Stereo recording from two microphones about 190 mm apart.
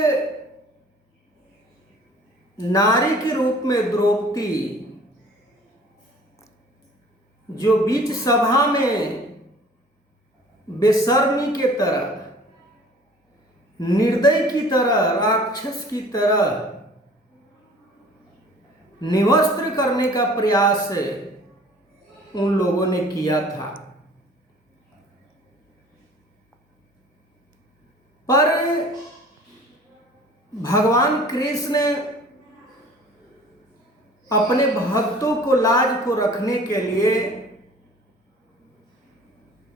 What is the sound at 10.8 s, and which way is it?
A man's voice, 20° left (ahead or behind).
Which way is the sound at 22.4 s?
20° left (ahead or behind).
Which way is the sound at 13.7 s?
20° left (ahead or behind).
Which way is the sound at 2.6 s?
20° left (ahead or behind).